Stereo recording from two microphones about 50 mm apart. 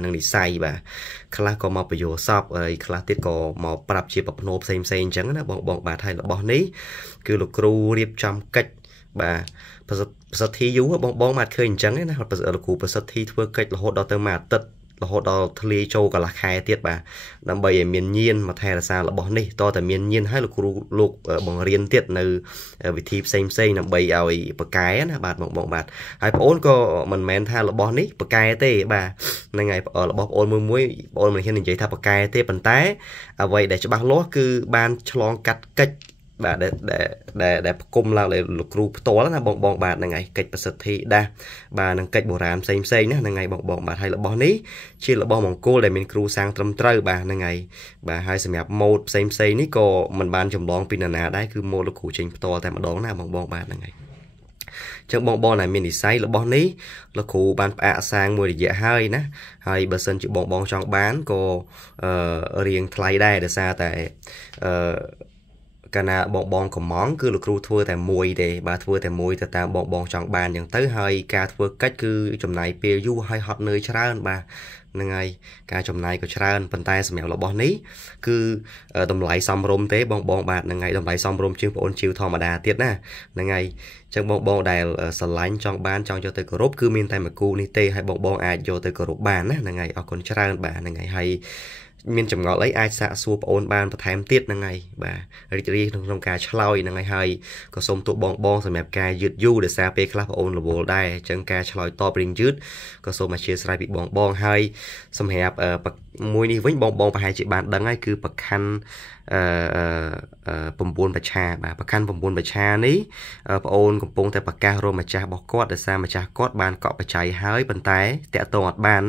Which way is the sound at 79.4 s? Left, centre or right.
Left.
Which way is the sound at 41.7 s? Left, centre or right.
Left.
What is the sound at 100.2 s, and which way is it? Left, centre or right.
Speech, left.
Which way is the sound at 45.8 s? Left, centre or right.
Centre.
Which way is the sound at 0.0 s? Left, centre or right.
Left.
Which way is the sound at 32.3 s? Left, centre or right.
Left.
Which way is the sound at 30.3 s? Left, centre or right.
Left.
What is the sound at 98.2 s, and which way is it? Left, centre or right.
Speech, centre.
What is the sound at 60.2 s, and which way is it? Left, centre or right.
Speech, left.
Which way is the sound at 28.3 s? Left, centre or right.
Left.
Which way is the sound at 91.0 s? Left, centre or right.
Left.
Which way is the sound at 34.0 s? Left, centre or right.
Left.